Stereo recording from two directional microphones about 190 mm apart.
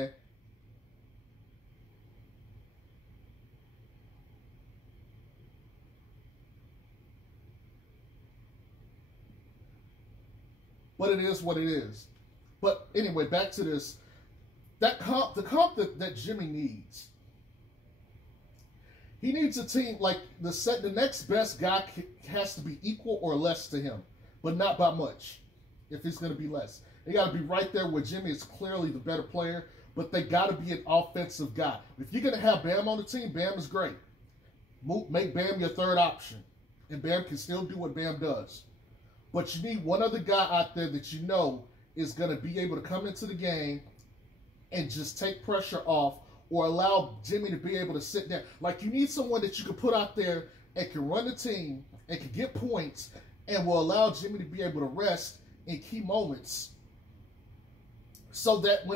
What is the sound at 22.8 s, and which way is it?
Speech, 15° left (ahead or behind).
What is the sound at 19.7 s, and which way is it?
Speech, 15° left (ahead or behind).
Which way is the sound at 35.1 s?
15° left (ahead or behind).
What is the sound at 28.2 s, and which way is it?
Speech, 15° left (ahead or behind).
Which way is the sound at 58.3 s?
15° left (ahead or behind).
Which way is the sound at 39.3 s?
15° left (ahead or behind).